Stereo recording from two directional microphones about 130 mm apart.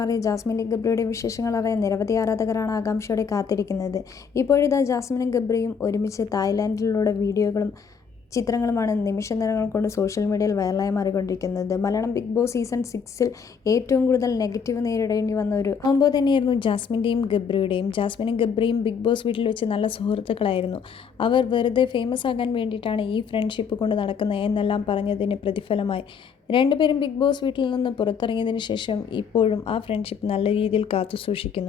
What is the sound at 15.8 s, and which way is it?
A woman's voice, 30° left (ahead or behind).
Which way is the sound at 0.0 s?
25° left (ahead or behind).